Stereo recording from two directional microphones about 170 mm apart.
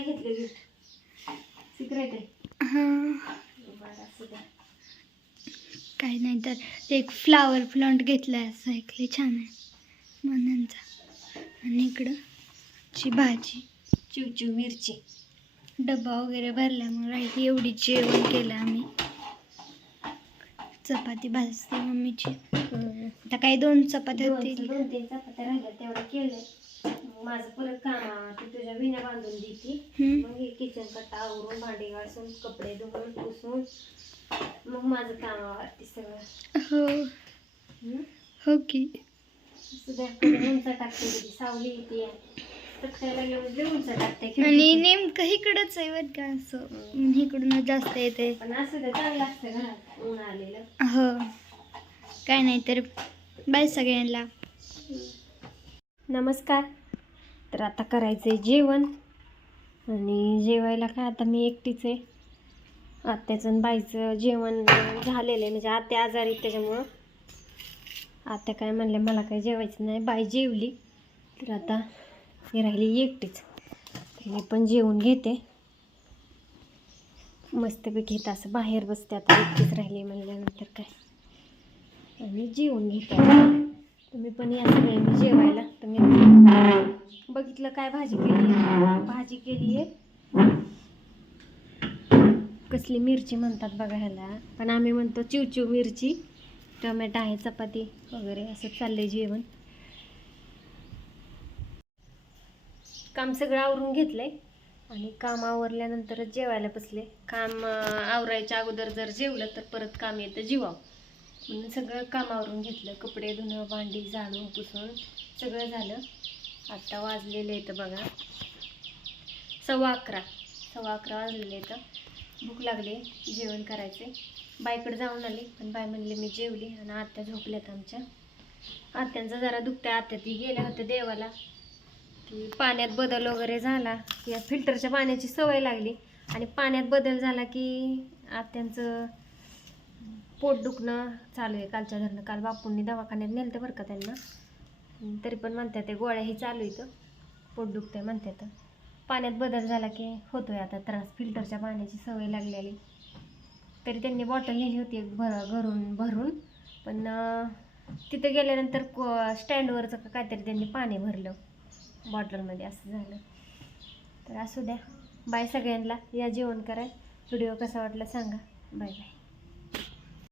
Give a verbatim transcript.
घेतले gift secret आहे हां काही नाही तर एक फ्लावर प्लांट घेतलाय असं ऐकले छान आहे मनांचा आणि इकडं ची भाजी चिवचिव मिरची डब्बा वगैरे भरल्यामुळे राहिली एवढी जेवण केलं आम्ही चपाती भाजते मम्मीची आता काही दोन चपात्या होतील दोन तीन चपात्या राहिल्या तेवढं केलंय माझं परत काम ती तुझ्या विण्या बांधून देते मग हे किचन कट्टा आवरून भांडी घासून कपडे धुवून पुसून मग माझं काम आवरते सगळं हो हो की सुद्धा उंच टाकते सावली येते तक्त्याला घेऊन उंच टाकते आणि नेमकं इकडंच आहे बरं का असं इकडून जास्त येते पण असं तर चांगलं असतं घरात ऊन आलेलं हो काय नाही तर बाय सगळ्यांना नमस्कार तर आता करायचंय जेवण आणि जेवायला काय आता मी एकटीच आहे आत्याचं आणि बाईचं जेवण झालेलं आहे म्हणजे आत्या आजारी त्याच्यामुळं आत्या काय म्हणले मला काही जेवायचं नाही बाई जेवली तर आता हे राहिली एकटीच तर मी पण जेवून घेते मस्तपैकी घेत असं बाहेर बसते आता एकटीच राहिली म्हणल्यानंतर काय आणि जेवून घेते तुम्ही पण या सगळ्यांनी जेवायला तुम्ही बघितलं काय भाजी केली भाजी केली आहे कसली मिरची म्हणतात बघा ह्याला पण आम्ही म्हणतो चिवचिव मिरची टोमॅटो आहे चपाती वगैरे असं चाललंय जेवण काम सगळं आवरून घेतलंय आणि काम आवरल्यानंतरच जेवायला बसले काम आवरायच्या अगोदर जर जेवलं तर परत काम येतं जीवाव म्हणून सगळं काम आवरून घेतलं कपडे धुणं भांडी झाडून पुसून सगळं झालं आत्ता वाजलेलं येतं बघा सव्वा अकरा सव्वा अकरा वाजलेलं येतं भूक लागली जेवण करायचे बाईकडे जाऊन आली पण बाई म्हणली मी जेवली आणि आत्या झोपल्यात आमच्या आत्यांचा जरा दुखत्या आत्या ती गेल्या होत्या देवाला की पाण्यात बदल वगैरे झाला किंवा फिल्टरच्या पाण्याची सवय लागली आणि पाण्यात बदल झाला की आत्यांचं पोट दुखणं चालू आहे कालच्या धरणं काल बापूंनी दवाखान्यात नेलं तर बरं का त्यांना तरी पण म्हणतात ते गोळ्याही चालू येतं पोट दुखतंय म्हणतात पाण्यात बदल झाला की होतोय आता त्रास फिल्टरच्या पाण्याची सवय लागलेली तरी त्यांनी बॉटल नेली होती एक भर घरून भरून पण तिथं गेल्यानंतर को स्टँडवरचं का काहीतरी त्यांनी पाणी भरलं बॉटलमध्ये असं झालं तर असू द्या बाय सगळ्यांना या जेवण कराय व्हिडिओ कसा वाटला सांगा बाय बाय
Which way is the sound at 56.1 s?
15° left (ahead or behind).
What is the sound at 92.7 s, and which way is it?
Speech, 5° left (ahead or behind).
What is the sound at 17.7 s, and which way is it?
Speech, 10° left (ahead or behind).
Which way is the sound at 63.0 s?
15° left (ahead or behind).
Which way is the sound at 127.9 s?
5° right (ahead or behind).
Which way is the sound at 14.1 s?
45° left (ahead or behind).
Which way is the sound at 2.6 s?
Centre (ahead or behind).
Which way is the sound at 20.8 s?
10° left (ahead or behind).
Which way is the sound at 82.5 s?
25° left (ahead or behind).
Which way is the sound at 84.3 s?
25° left (ahead or behind).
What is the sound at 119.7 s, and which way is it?
Speech, 5° left (ahead or behind).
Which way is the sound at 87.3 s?
5° left (ahead or behind).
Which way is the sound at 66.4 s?
15° left (ahead or behind).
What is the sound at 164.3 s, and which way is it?
A woman's voice, 5° left (ahead or behind).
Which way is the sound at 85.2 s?
20° left (ahead or behind).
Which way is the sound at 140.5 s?
5° left (ahead or behind).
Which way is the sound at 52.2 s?
5° left (ahead or behind).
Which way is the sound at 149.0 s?
10° left (ahead or behind).